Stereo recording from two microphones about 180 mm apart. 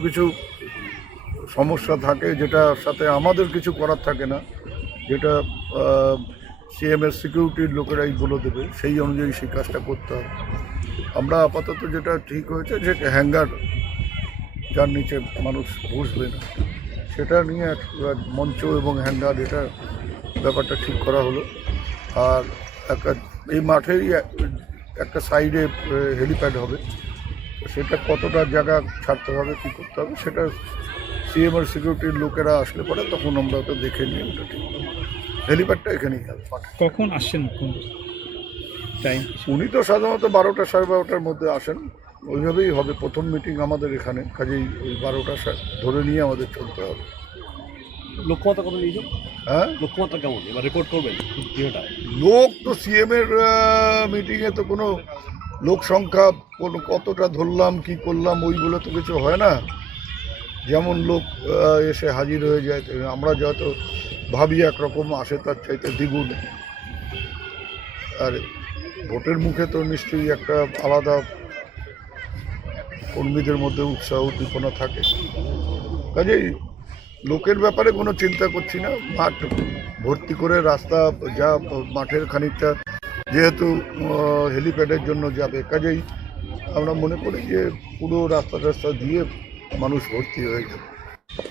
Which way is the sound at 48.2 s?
65° left (ahead or behind).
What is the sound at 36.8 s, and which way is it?
Speech, 50° left (ahead or behind).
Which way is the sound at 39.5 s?
10° left (ahead or behind).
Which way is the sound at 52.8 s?
25° left (ahead or behind).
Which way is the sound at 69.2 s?
10° left (ahead or behind).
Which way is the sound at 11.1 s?
Centre (ahead or behind).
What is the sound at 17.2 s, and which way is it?
Speech, 10° left (ahead or behind).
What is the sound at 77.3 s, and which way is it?
Speech, 10° left (ahead or behind).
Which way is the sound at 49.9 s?
60° left (ahead or behind).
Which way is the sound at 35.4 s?
5° left (ahead or behind).